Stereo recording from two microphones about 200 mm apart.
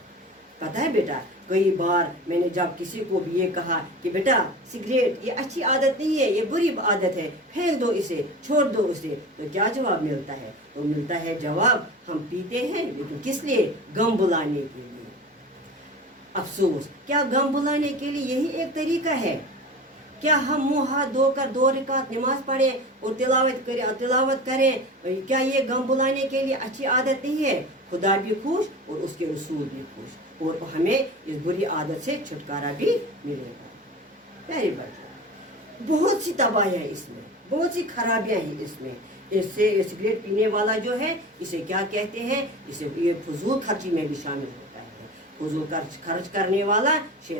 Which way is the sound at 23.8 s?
40° right (ahead or behind).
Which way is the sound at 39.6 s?
40° right (ahead or behind).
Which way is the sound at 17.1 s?
40° right (ahead or behind).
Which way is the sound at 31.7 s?
35° right (ahead or behind).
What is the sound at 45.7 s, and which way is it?
Speech, 40° right (ahead or behind).